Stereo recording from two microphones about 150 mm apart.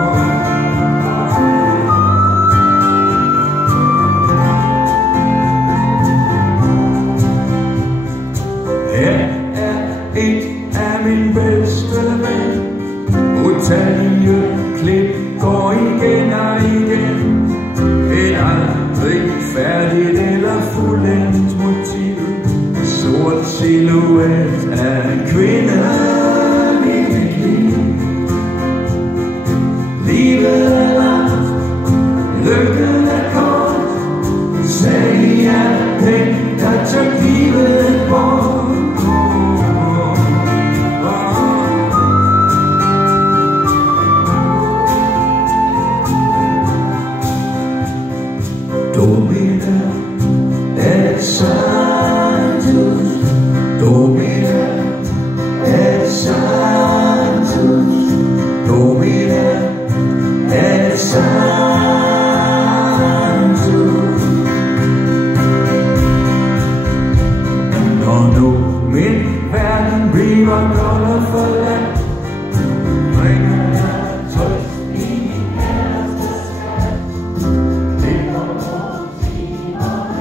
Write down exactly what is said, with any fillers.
Klip går igen og igen. Et aldrig færdigt eller fuldendt motiv. Sort silhuet af en kvinde i mit liv. Livet er langt, lykken er kort, sagde jeg den, der tog livet bort. Domina et sanctus, Domina et sanctus, Domina et sanctus. Når nu min verden bliver kold og forladt, bringer jeg trøst i min hjertes skat.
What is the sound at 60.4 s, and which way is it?
Music, 15° right (ahead or behind).